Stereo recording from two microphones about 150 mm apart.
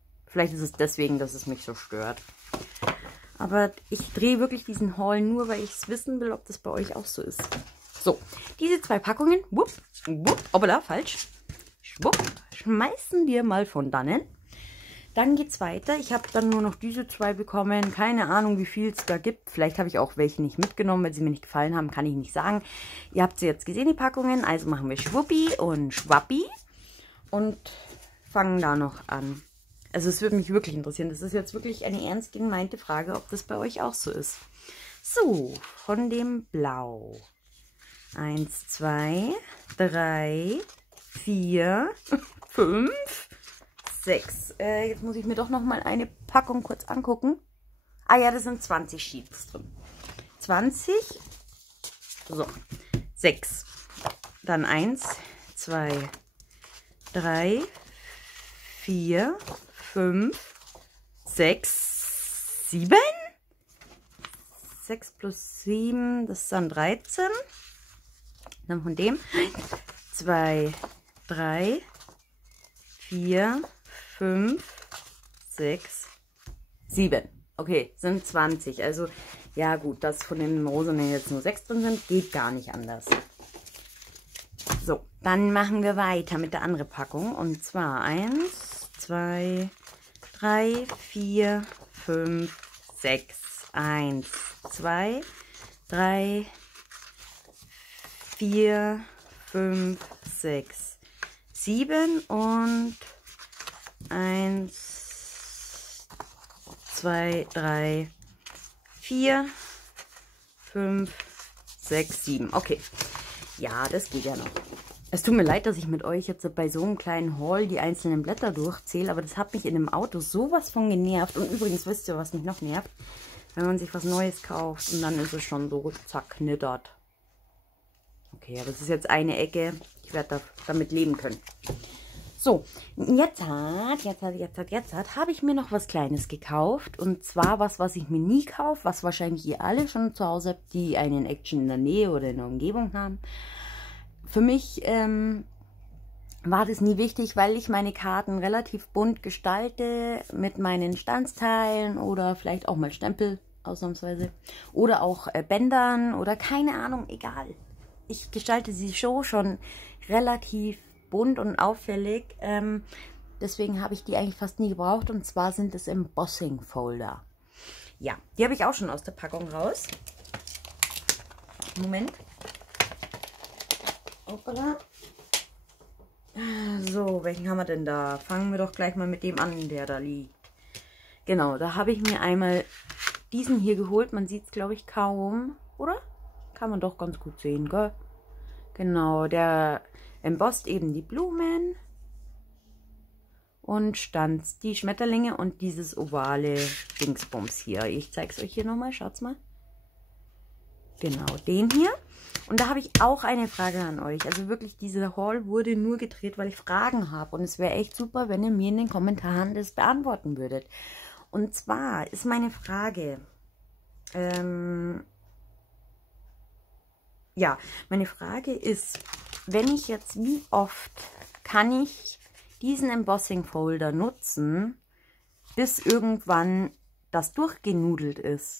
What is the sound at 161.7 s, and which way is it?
Speech, 10° right (ahead or behind).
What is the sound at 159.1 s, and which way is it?
Speech, 15° left (ahead or behind).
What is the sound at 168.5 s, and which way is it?
Speech, 15° left (ahead or behind).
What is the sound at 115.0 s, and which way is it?
Speech, 25° left (ahead or behind).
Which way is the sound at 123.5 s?
15° left (ahead or behind).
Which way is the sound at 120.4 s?
40° left (ahead or behind).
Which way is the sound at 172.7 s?
25° left (ahead or behind).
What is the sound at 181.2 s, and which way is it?
Speech, 15° left (ahead or behind).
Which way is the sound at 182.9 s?
Centre (ahead or behind).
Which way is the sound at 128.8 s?
10° left (ahead or behind).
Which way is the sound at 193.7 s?
10° left (ahead or behind).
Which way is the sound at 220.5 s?
10° left (ahead or behind).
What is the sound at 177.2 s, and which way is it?
Speech, 5° left (ahead or behind).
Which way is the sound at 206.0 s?
10° left (ahead or behind).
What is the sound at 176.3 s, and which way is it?
Speech, 30° left (ahead or behind).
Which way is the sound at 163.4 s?
25° left (ahead or behind).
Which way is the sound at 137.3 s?
10° left (ahead or behind).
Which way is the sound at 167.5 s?
5° right (ahead or behind).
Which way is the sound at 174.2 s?
40° left (ahead or behind).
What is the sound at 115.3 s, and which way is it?
Speech, 5° left (ahead or behind).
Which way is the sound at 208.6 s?
45° left (ahead or behind).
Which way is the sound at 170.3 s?
10° right (ahead or behind).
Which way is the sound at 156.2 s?
30° left (ahead or behind).